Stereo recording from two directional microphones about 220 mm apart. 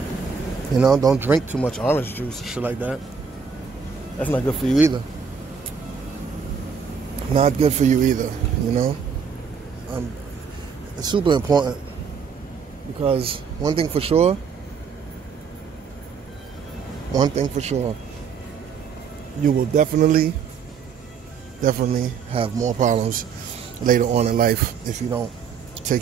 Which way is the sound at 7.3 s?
25° right (ahead or behind).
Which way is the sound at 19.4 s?
40° right (ahead or behind).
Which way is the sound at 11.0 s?
20° right (ahead or behind).